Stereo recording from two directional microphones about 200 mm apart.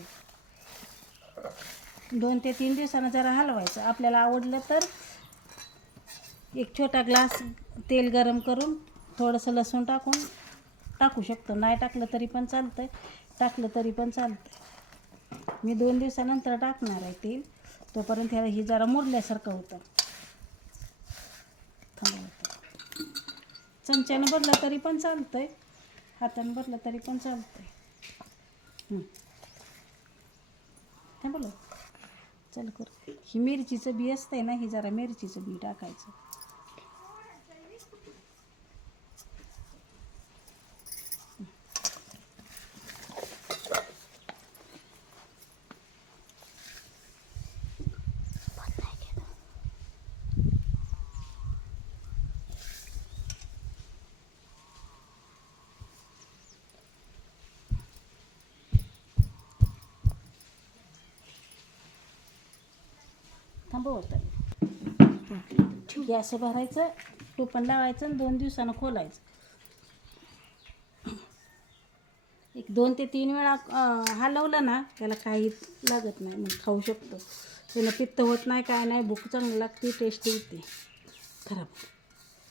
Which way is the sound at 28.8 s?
40° right (ahead or behind).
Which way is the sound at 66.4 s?
25° left (ahead or behind).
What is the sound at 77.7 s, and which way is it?
Speech, 15° left (ahead or behind).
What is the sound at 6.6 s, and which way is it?
Speech, 45° left (ahead or behind).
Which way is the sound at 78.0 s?
25° left (ahead or behind).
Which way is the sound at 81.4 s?
25° left (ahead or behind).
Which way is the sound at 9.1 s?
30° left (ahead or behind).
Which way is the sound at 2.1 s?
50° left (ahead or behind).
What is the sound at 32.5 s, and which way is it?
Speech, 30° left (ahead or behind).